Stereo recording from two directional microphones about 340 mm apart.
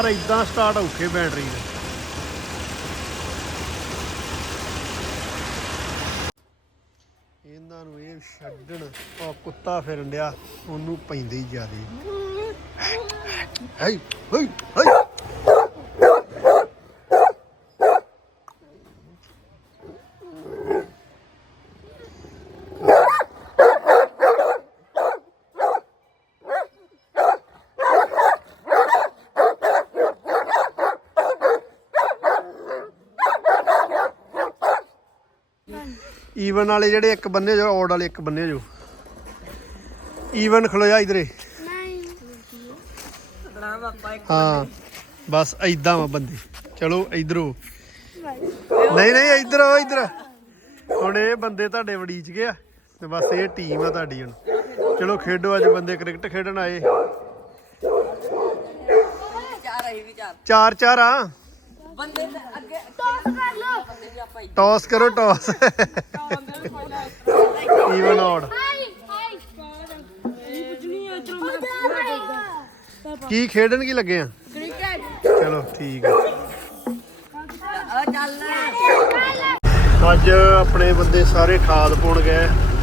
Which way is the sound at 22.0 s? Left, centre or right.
Centre.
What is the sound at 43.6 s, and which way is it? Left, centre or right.
A man's voice, centre.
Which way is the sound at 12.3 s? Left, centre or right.
Centre.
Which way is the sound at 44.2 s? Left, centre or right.
Centre.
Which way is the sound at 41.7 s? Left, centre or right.
Left.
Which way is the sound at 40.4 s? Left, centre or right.
Centre.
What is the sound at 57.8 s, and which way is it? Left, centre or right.
Bow-wow, centre.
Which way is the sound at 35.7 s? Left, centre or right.
Centre.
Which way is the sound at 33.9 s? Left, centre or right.
Centre.